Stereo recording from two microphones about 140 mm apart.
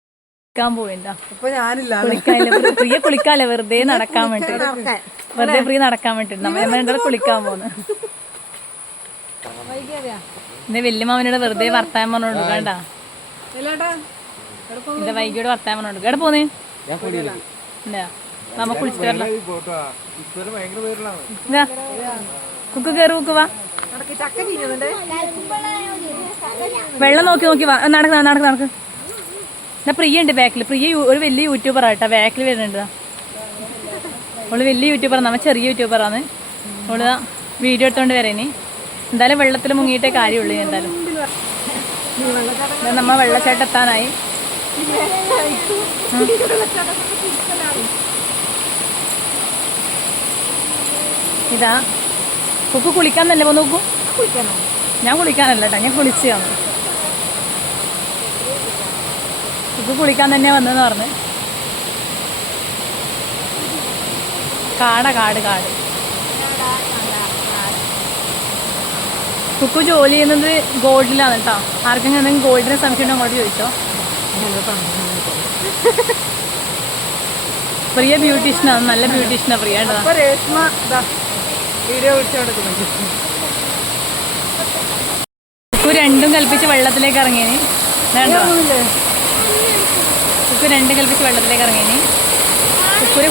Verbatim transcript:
കുളിക്കാൻ പോയിണ്ടാ അപ്പൊ ഞാനില്ല കുളിക്കാനില്ല പ്രിയ കുളിക്കാല്ലേ വെറുതെ നടക്കാൻ വേണ്ടി വെറുതെ പ്രിയ നടക്കാൻ വേണ്ടിട്ട് നമ്മൾ കുളിക്കാൻ പോന്ന് എന്റെ വലിയ മാമനോട് വെറുതെ വർത്താനം പറഞ്ഞോണ്ട് കണ്ടാ എന്റെ വൈകിയോട് വർത്താനം പറഞ്ഞോണ്ട് എവിടെ പോന്നേ എന്താ നമ്മ കുളിച്ചിട്ട് വരണം കുക്ക് കയറി കുക്ക് വാ വെള്ളം നോക്കി നോക്കി വാ നടക്ക് നടക്ക് നടക്ക് എന്നാ പ്രിയ ഉണ്ട് ബാക്കിൽ പ്രിയ ഒരു വലിയ യൂട്യൂബർ ആട്ടാ ബാക്കിൽ വരുന്നുണ്ട് അവള് വലിയ യൂട്യൂബർ നമ്മ ചെറിയ യൂട്യൂബറാണ് അവള് വീഡിയോ എടുത്തോണ്ട് വരേനി എന്തായാലും വെള്ളത്തിൽ മുങ്ങിയിട്ടേ കാര്യമുള്ളൂ എന്തായാലും നമ്മ വെള്ളച്ചാട്ടം എത്താനായി ഇതാ കുക്ക് കുളിക്കാൻ തന്നെ പോ നോക്കൂ ഞാൻ കുളിക്കാനല്ല കേട്ടോ ഞാൻ കുളിച്ചാണ് കുക്ക് കുളിക്കാൻ തന്നെയാ വന്നതെന്ന് പറഞ്ഞ് കാട കാട് കാട് കുക്കു ജോലി ചെയ്യുന്നത് ഗോൾഡിലാണ് കേട്ടോ ആർക്കെങ്കിലും എന്തെങ്കിലും ഗോൾഡിനെ സംശയം അങ്ങോട്ട് ചോദിച്ചോ പ്രിയ ബ്യൂട്ടീഷ്യനാണ് നല്ല ബ്യൂട്ടീഷ്യനാണ് പ്രിയ കുക്കു രണ്ടും കൽപ്പിച്ച് വെള്ളത്തിലേക്ക് ഇറങ്ങിയനി വേണ്ടോ കുക്കു രണ്ടും കൽപ്പിച്ച് വെള്ളത്തിലേക്ക് ഇറങ്ങിയനി കുക്കുരെ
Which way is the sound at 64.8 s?
10° left (ahead or behind).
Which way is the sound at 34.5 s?
10° left (ahead or behind).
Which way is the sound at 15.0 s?
5° left (ahead or behind).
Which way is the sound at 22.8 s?
15° left (ahead or behind).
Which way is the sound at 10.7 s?
Centre (ahead or behind).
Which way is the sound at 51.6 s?
20° left (ahead or behind).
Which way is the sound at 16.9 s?
35° left (ahead or behind).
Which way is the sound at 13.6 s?
45° right (ahead or behind).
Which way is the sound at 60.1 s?
20° left (ahead or behind).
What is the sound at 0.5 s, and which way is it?
Speech, 20° left (ahead or behind).